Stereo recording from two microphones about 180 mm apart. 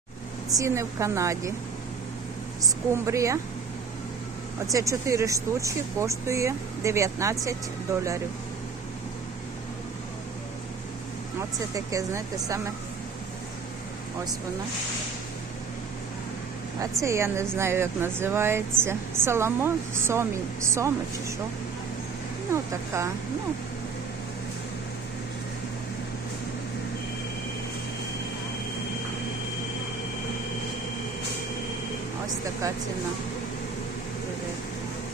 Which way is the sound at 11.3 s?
20° right (ahead or behind).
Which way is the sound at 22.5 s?
15° right (ahead or behind).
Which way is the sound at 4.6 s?
20° right (ahead or behind).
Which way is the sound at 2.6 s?
15° right (ahead or behind).